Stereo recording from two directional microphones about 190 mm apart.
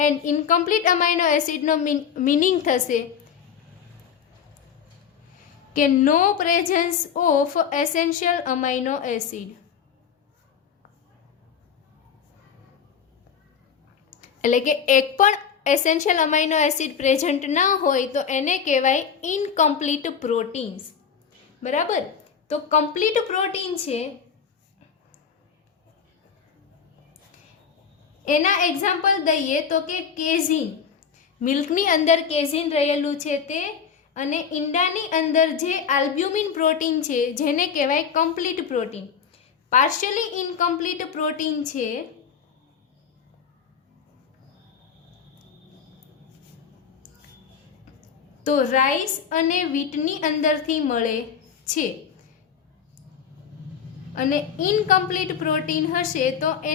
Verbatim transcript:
And incomplete amino એસિડનો meaning થશે કે નો presence of essential amino acid. એટલે કે એક પણ એસેન્શિયલ અમાઇનો એસિડ પ્રેઝન્ટ ના હોય તો એને કહેવાય ઇનકમ્પ્લીટ પ્રોટીન્સ. બરાબર. તો કમ્પ્લીટ પ્રોટીન છે એના એક્ઝામ્પલ દઈએ તો કે કેઝીન, મિલ્કની અંદર કેઝીન રહેલું છે તે, અને ઈંડાની અંદર જે આલ્બ્યુમિન પ્રોટીન છે જેને કહેવાય complete protein. Partially incomplete protein છે તો રાઈસ અને વીટની અંદરથી મળે છે, અને ઇનકમ્પ્લીટ પ્રોટીન હશે તો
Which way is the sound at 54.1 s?
45° left (ahead or behind).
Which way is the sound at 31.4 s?
40° left (ahead or behind).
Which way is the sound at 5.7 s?
45° left (ahead or behind).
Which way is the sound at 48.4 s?
40° left (ahead or behind).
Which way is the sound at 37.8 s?
45° left (ahead or behind).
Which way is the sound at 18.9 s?
40° left (ahead or behind).